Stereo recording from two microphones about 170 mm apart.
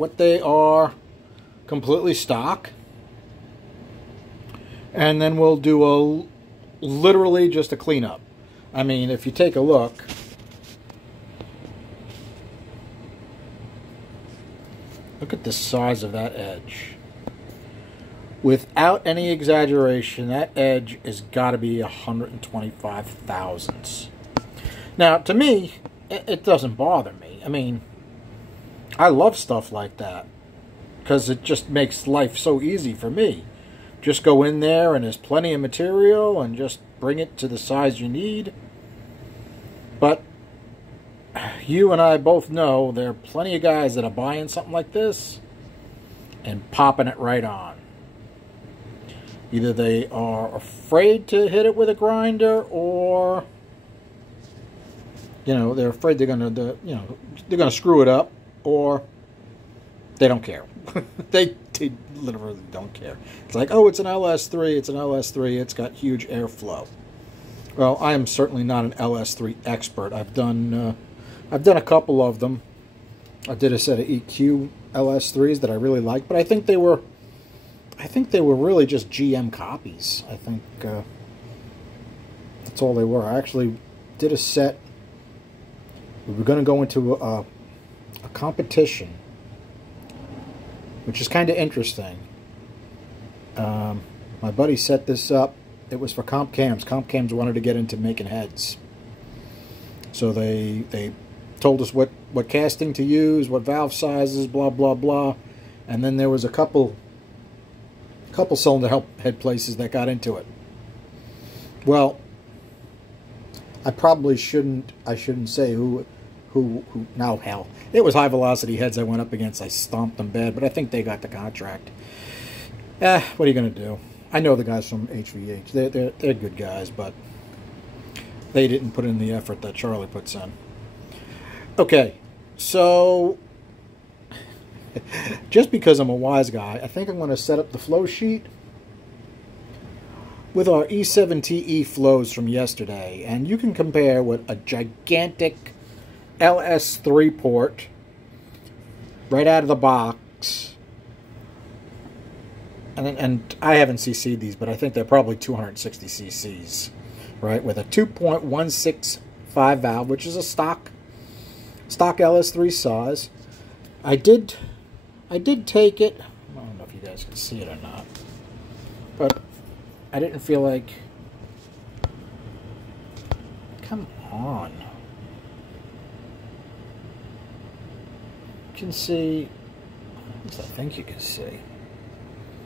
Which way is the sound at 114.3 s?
20° left (ahead or behind).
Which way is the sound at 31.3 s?
5° left (ahead or behind).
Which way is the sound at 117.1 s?
10° left (ahead or behind).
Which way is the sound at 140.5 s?
Centre (ahead or behind).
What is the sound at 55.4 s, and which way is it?
Speech, 5° left (ahead or behind).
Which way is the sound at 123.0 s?
5° left (ahead or behind).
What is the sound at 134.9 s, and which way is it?
Speech, centre (ahead or behind).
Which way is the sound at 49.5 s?
Centre (ahead or behind).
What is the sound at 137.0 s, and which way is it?
Speech, 25° left (ahead or behind).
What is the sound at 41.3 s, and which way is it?
Speech, 10° left (ahead or behind).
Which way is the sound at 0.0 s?
Centre (ahead or behind).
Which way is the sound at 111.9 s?
5° left (ahead or behind).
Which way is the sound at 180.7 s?
15° left (ahead or behind).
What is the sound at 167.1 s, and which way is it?
Speech, 5° left (ahead or behind).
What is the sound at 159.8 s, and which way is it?
Speech, centre (ahead or behind).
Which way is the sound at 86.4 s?
10° left (ahead or behind).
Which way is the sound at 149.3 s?
Centre (ahead or behind).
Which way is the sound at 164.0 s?
25° left (ahead or behind).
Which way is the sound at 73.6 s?
10° left (ahead or behind).